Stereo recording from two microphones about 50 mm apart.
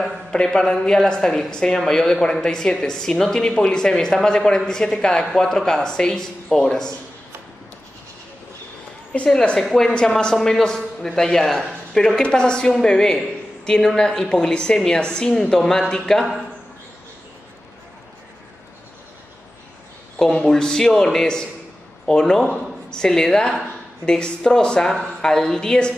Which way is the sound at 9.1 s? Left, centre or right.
Centre.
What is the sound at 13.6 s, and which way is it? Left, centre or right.
A man's voice, centre.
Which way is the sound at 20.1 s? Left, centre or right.
Centre.